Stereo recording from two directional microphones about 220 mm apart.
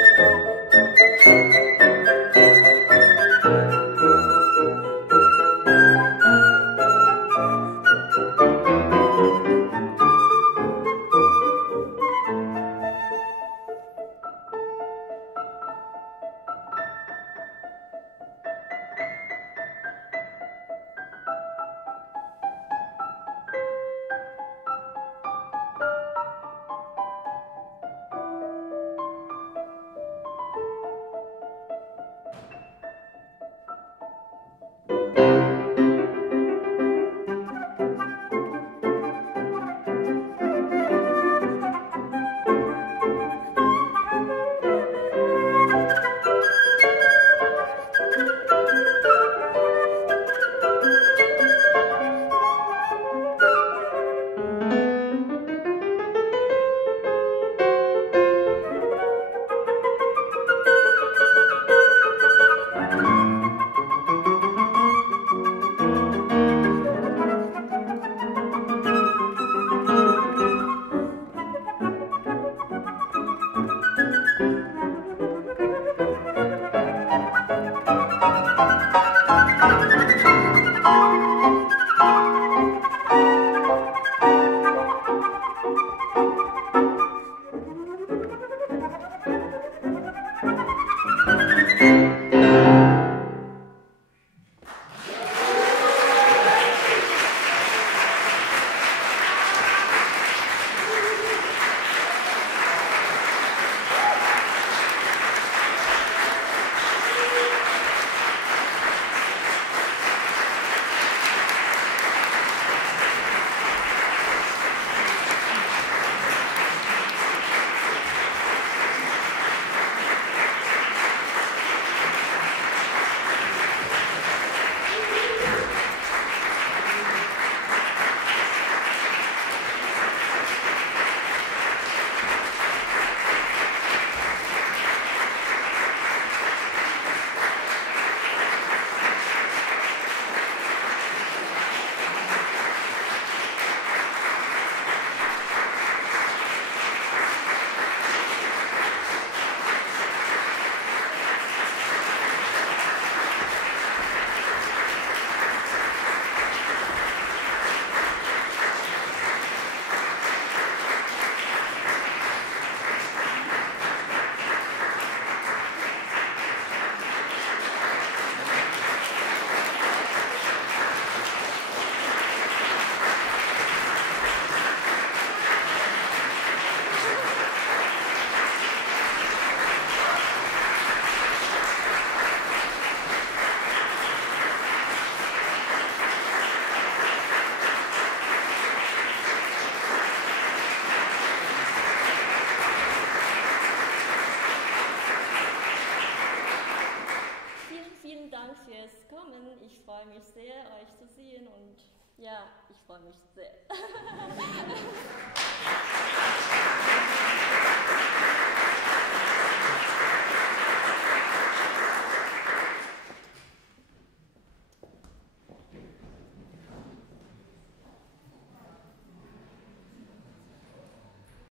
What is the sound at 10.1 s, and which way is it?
Music, 20° left (ahead or behind).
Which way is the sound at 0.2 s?
20° left (ahead or behind).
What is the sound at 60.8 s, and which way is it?
Flute, 10° left (ahead or behind).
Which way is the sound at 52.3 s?
15° left (ahead or behind).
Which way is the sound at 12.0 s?
15° left (ahead or behind).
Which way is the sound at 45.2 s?
5° left (ahead or behind).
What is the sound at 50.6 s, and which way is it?
Flute, centre (ahead or behind).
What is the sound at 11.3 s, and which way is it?
Music, centre (ahead or behind).